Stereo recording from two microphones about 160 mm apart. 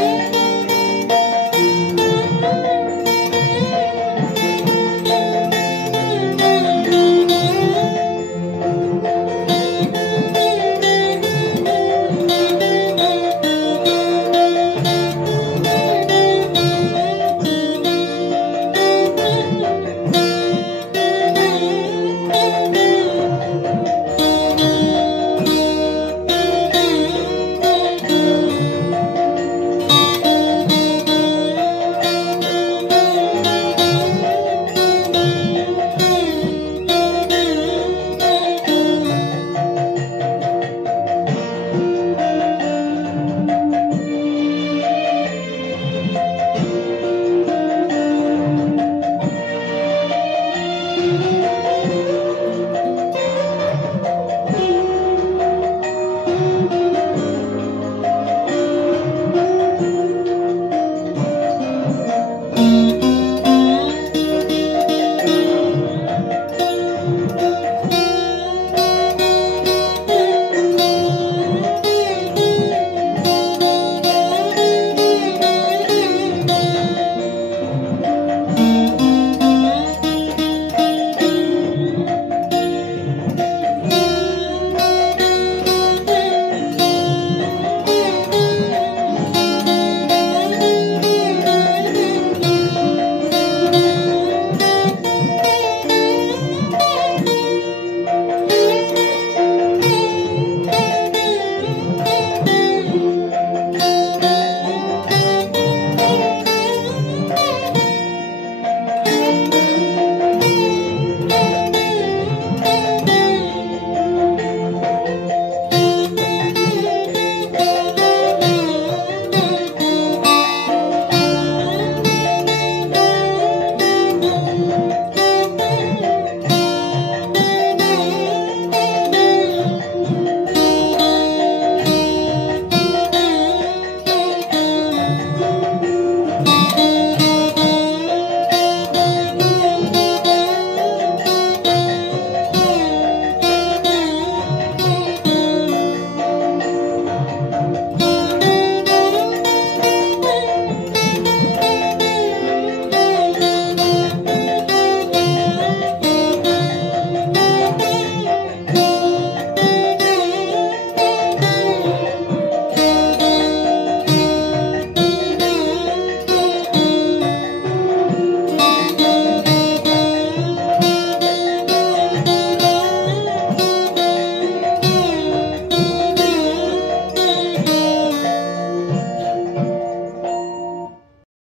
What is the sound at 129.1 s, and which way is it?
Music, 45° left (ahead or behind).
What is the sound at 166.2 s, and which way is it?
Music, 45° left (ahead or behind).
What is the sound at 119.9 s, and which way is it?
Music, 40° left (ahead or behind).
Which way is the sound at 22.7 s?
40° left (ahead or behind).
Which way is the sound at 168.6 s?
40° left (ahead or behind).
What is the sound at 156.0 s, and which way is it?
Guitar, 45° left (ahead or behind).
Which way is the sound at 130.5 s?
40° left (ahead or behind).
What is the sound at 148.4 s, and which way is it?
Music, 40° left (ahead or behind).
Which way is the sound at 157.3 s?
40° left (ahead or behind).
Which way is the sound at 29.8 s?
40° left (ahead or behind).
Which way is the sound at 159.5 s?
40° left (ahead or behind).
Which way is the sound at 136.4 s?
40° left (ahead or behind).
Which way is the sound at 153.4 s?
40° left (ahead or behind).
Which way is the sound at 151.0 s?
45° left (ahead or behind).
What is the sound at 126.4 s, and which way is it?
Music, 40° left (ahead or behind).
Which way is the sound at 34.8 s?
40° left (ahead or behind).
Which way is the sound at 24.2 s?
40° left (ahead or behind).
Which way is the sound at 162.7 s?
45° left (ahead or behind).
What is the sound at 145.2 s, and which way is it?
Music, 45° left (ahead or behind).